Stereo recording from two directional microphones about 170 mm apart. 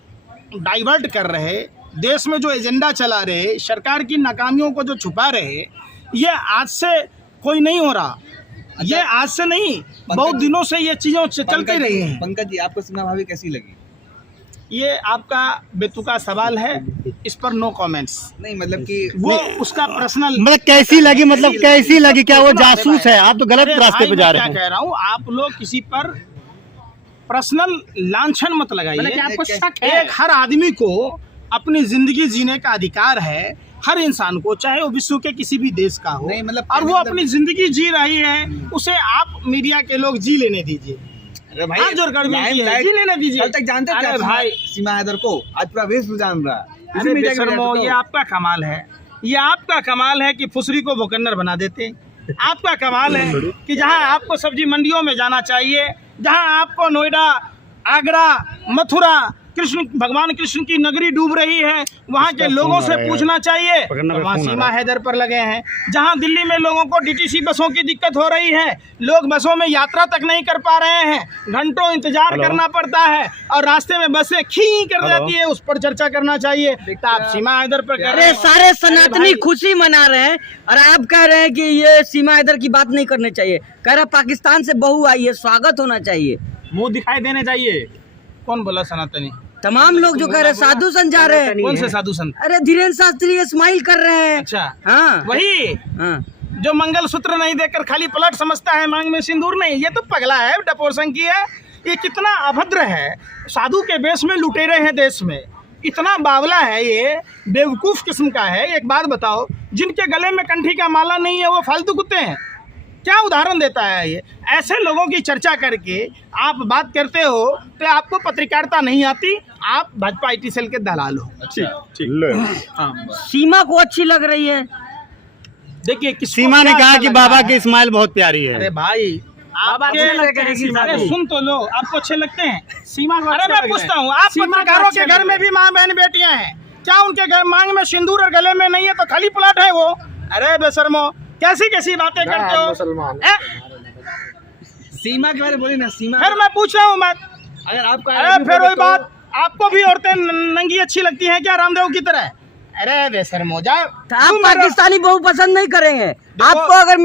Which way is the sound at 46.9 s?
10° right (ahead or behind).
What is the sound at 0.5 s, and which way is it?
Speech, 15° right (ahead or behind).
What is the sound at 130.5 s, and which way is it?
A woman's voice, centre (ahead or behind).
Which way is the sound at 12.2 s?
55° left (ahead or behind).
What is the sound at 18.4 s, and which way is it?
Speech, 50° left (ahead or behind).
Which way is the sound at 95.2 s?
5° right (ahead or behind).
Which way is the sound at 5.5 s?
50° right (ahead or behind).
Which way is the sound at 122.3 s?
25° left (ahead or behind).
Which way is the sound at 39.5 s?
40° right (ahead or behind).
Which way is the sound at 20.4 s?
45° right (ahead or behind).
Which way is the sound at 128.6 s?
10° right (ahead or behind).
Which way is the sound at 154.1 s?
25° left (ahead or behind).